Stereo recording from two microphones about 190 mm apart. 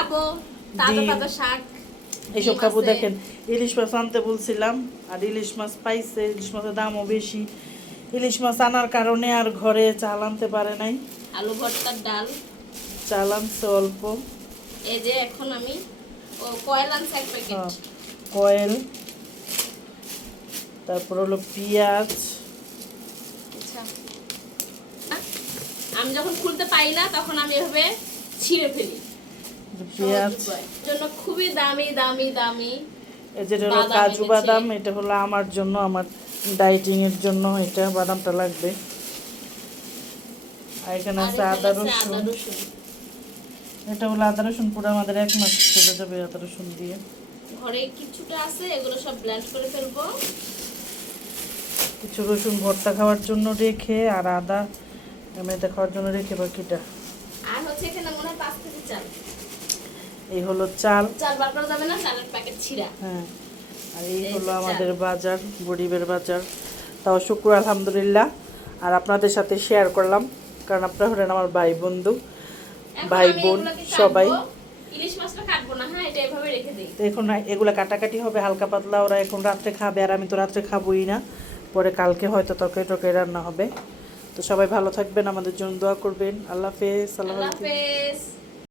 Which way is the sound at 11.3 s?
25° left (ahead or behind).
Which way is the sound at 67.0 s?
5° left (ahead or behind).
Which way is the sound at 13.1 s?
5° left (ahead or behind).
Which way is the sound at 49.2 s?
30° left (ahead or behind).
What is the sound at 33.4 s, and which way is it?
Speech, 5° left (ahead or behind).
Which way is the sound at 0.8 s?
10° left (ahead or behind).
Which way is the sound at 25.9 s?
20° left (ahead or behind).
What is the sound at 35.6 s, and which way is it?
Speech, 20° left (ahead or behind).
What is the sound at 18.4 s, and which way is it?
Speech, 10° left (ahead or behind).